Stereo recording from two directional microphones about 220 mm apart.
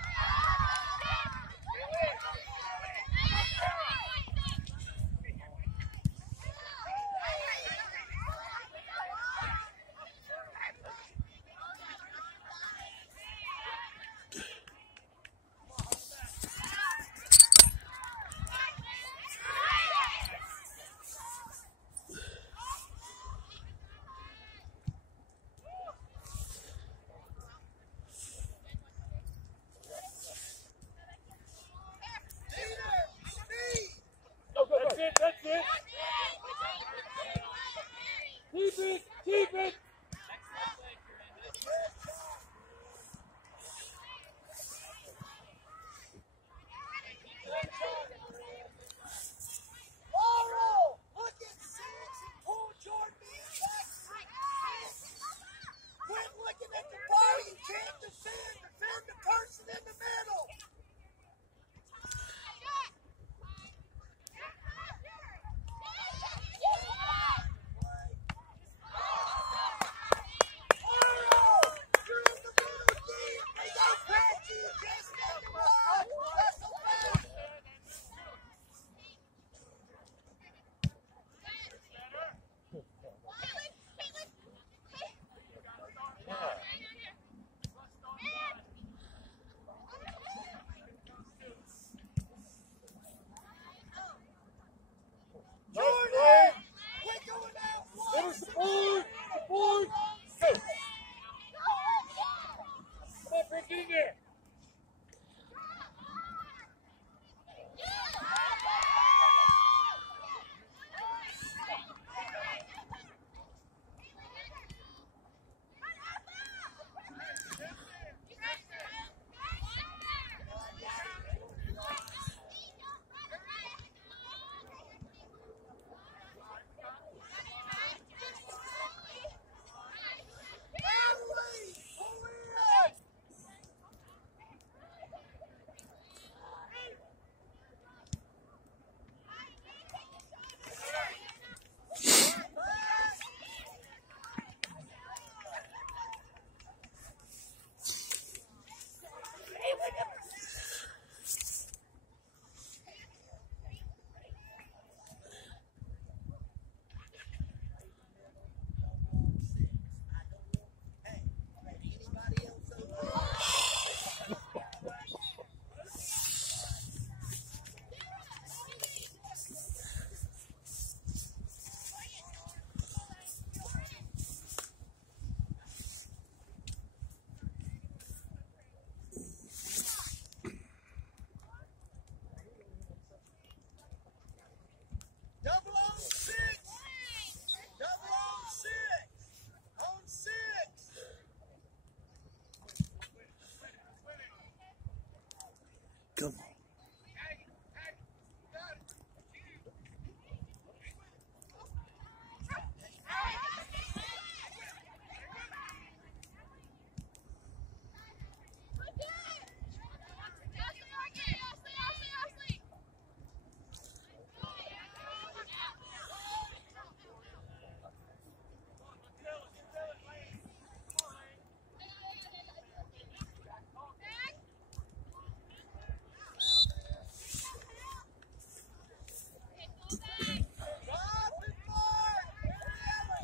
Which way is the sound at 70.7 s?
5° right (ahead or behind).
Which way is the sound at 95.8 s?
40° right (ahead or behind).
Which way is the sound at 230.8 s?
50° right (ahead or behind).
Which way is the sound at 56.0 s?
40° right (ahead or behind).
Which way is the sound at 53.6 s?
35° right (ahead or behind).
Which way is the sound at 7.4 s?
45° left (ahead or behind).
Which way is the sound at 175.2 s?
25° right (ahead or behind).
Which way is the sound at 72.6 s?
5° right (ahead or behind).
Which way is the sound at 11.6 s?
25° left (ahead or behind).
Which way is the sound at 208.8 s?
20° left (ahead or behind).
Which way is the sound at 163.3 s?
Centre (ahead or behind).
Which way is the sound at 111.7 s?
10° left (ahead or behind).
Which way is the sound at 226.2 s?
20° right (ahead or behind).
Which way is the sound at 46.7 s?
5° left (ahead or behind).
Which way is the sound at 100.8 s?
10° left (ahead or behind).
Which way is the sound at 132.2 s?
50° right (ahead or behind).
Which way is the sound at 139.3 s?
30° right (ahead or behind).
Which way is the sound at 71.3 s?
5° right (ahead or behind).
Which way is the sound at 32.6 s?
50° right (ahead or behind).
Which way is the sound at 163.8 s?
25° right (ahead or behind).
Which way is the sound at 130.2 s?
10° left (ahead or behind).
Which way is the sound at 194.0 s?
20° left (ahead or behind).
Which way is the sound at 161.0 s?
50° right (ahead or behind).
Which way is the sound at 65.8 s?
25° right (ahead or behind).